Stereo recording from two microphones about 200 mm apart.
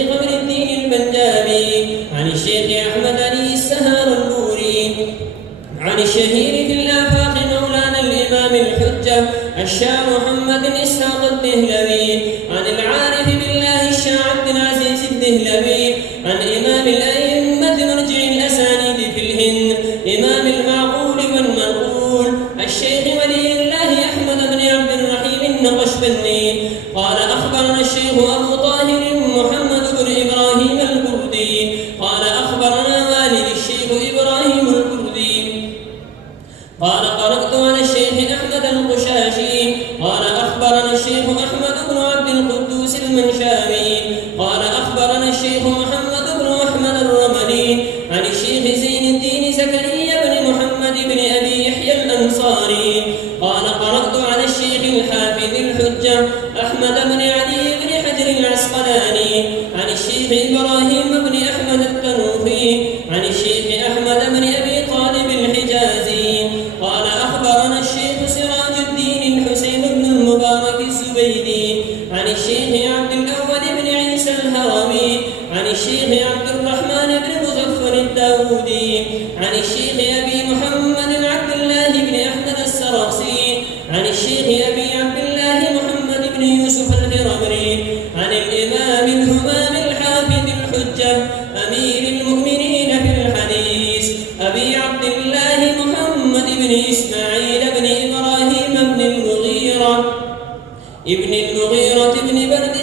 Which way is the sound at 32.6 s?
35° right (ahead or behind).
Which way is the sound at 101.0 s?
30° right (ahead or behind).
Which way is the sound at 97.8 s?
30° right (ahead or behind).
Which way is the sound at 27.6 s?
30° right (ahead or behind).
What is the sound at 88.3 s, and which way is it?
Music, 30° right (ahead or behind).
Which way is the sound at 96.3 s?
30° right (ahead or behind).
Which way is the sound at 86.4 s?
30° right (ahead or behind).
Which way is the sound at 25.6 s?
30° right (ahead or behind).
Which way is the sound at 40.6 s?
30° right (ahead or behind).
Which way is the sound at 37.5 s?
35° right (ahead or behind).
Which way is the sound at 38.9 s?
30° right (ahead or behind).